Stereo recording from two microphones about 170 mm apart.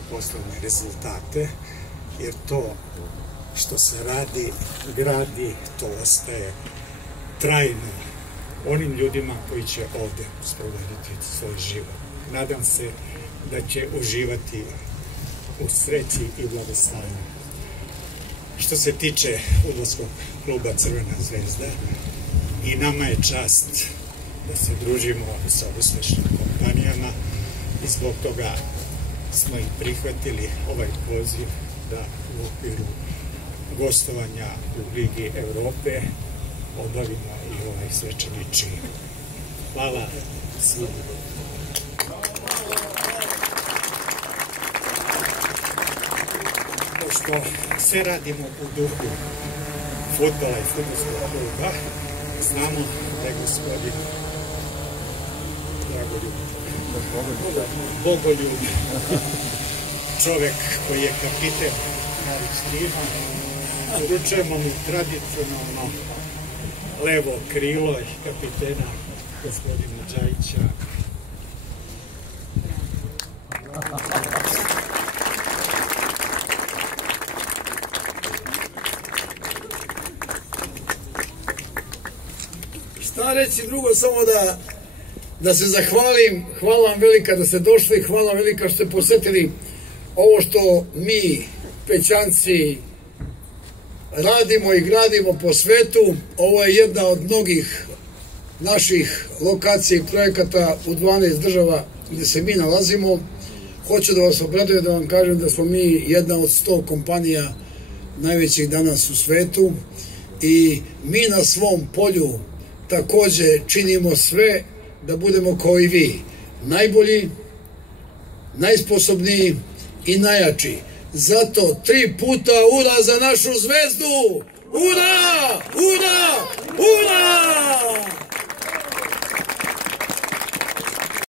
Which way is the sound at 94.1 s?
55° left (ahead or behind).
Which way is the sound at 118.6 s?
55° left (ahead or behind).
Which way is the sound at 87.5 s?
55° left (ahead or behind).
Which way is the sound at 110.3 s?
55° left (ahead or behind).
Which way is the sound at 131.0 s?
55° left (ahead or behind).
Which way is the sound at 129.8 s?
65° left (ahead or behind).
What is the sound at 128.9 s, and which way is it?
Applause, 55° left (ahead or behind).